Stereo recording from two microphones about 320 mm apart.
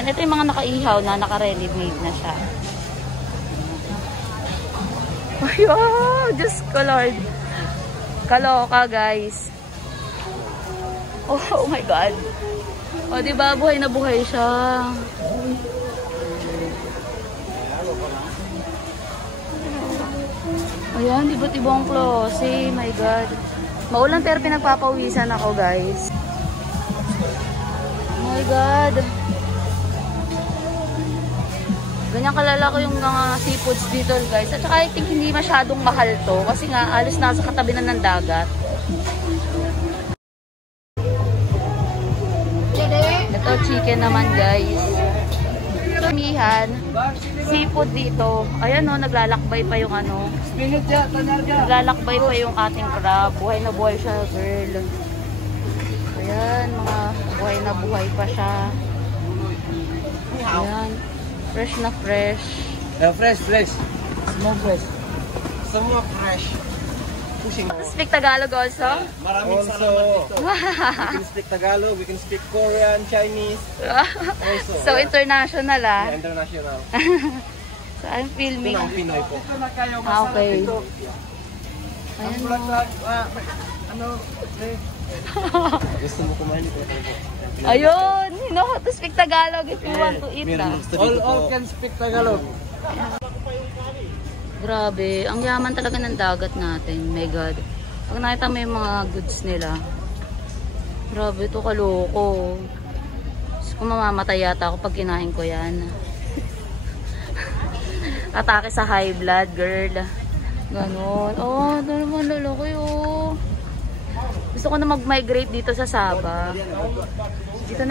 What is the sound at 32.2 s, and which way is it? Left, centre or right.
A woman's voice, centre.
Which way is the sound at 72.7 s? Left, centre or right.
Right.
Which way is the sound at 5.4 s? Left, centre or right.
Centre.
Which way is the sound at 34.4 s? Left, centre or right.
Centre.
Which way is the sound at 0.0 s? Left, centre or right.
Centre.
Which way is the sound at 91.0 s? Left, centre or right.
Centre.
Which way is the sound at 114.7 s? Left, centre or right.
Centre.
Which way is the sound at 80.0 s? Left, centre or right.
Centre.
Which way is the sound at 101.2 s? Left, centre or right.
Centre.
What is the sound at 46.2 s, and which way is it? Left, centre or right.
Music, centre.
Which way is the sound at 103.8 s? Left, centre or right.
Centre.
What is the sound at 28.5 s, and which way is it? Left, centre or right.
A woman's voice, centre.